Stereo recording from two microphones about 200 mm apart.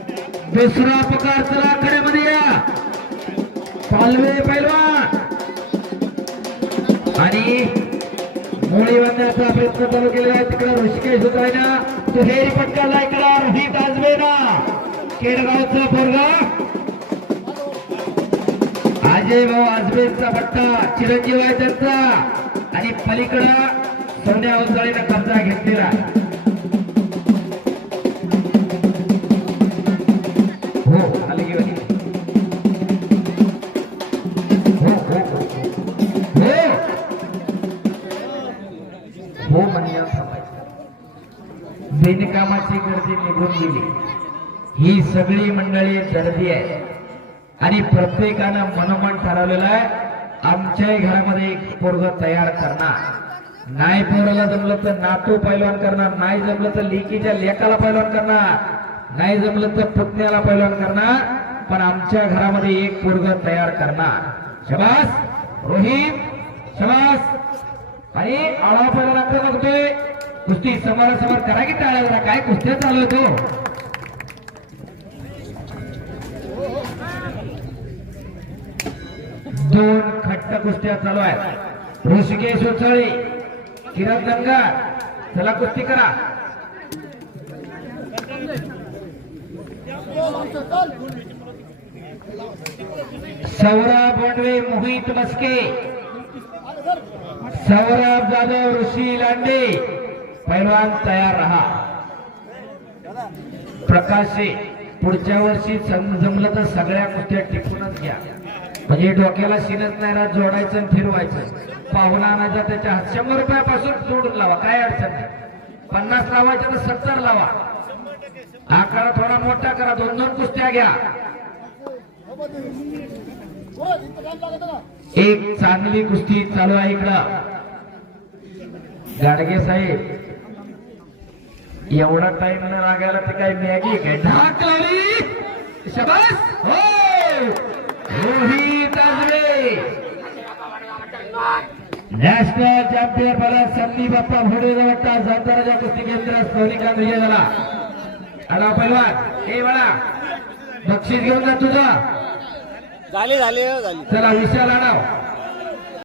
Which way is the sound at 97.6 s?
50° right (ahead or behind).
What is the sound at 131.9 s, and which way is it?
A man's voice, 60° right (ahead or behind).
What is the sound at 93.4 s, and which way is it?
A man's voice, 50° right (ahead or behind).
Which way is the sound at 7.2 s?
55° right (ahead or behind).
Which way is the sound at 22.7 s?
50° right (ahead or behind).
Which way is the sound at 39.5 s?
55° right (ahead or behind).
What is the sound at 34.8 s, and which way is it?
Music, 60° right (ahead or behind).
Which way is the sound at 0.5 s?
60° right (ahead or behind).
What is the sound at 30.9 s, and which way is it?
Music, 50° right (ahead or behind).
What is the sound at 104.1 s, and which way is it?
A man's voice, 55° right (ahead or behind).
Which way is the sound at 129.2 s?
60° right (ahead or behind).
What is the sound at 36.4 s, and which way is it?
Music, 50° right (ahead or behind).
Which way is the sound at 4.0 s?
55° right (ahead or behind).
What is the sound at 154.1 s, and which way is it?
A man's voice, 55° right (ahead or behind).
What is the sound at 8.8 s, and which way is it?
A man's voice, 55° right (ahead or behind).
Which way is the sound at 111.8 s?
55° right (ahead or behind).